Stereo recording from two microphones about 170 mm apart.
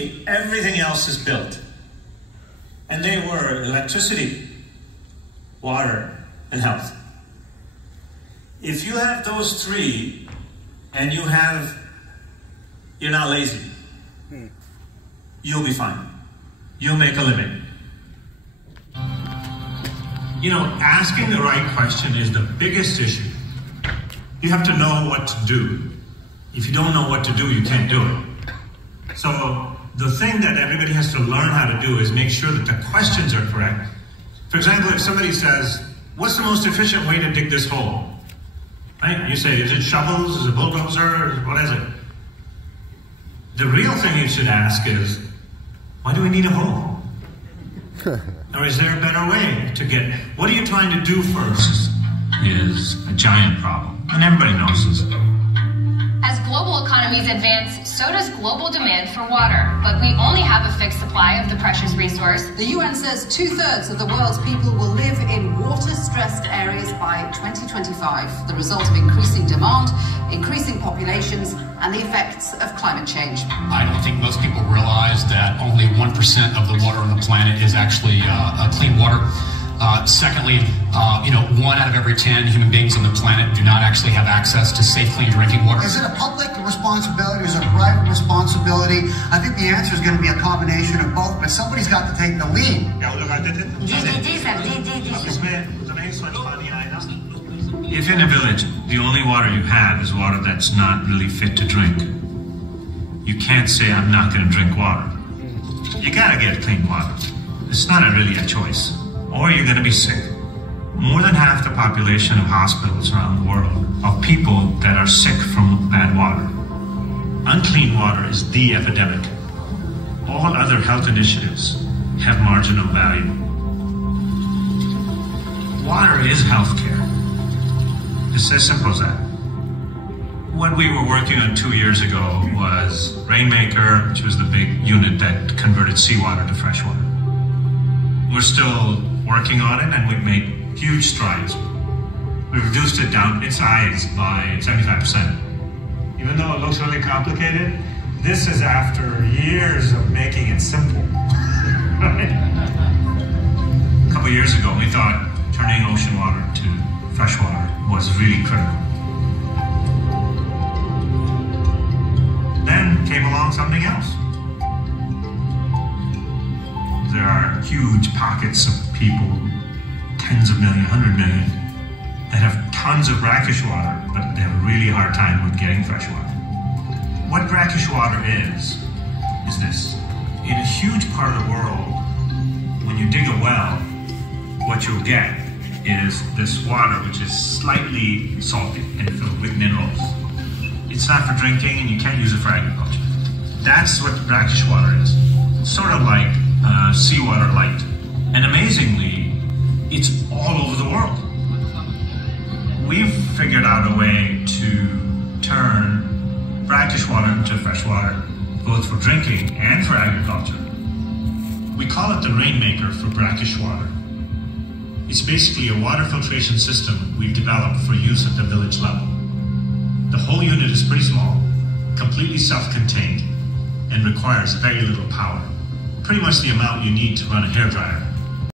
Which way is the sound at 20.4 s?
30° right (ahead or behind).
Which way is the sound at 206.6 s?
25° right (ahead or behind).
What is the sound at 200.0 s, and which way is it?
A man's voice, 30° right (ahead or behind).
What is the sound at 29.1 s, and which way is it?
A man's voice, 20° right (ahead or behind).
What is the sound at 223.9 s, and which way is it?
Speech, 20° right (ahead or behind).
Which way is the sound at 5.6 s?
30° right (ahead or behind).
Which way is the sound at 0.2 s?
55° right (ahead or behind).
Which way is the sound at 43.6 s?
25° right (ahead or behind).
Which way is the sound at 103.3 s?
25° right (ahead or behind).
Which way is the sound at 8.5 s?
20° left (ahead or behind).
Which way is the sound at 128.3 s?
25° right (ahead or behind).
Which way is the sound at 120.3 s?
25° right (ahead or behind).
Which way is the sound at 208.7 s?
30° right (ahead or behind).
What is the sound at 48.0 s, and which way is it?
A woman's voice, 25° right (ahead or behind).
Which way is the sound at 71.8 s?
25° right (ahead or behind).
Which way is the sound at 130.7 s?
25° right (ahead or behind).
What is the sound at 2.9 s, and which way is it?
A man's voice, 30° right (ahead or behind).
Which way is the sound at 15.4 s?
20° right (ahead or behind).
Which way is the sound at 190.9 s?
20° right (ahead or behind).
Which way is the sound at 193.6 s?
25° right (ahead or behind).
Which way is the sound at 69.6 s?
25° right (ahead or behind).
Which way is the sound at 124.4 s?
25° right (ahead or behind).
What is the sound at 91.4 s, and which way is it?
A man's voice, 25° right (ahead or behind).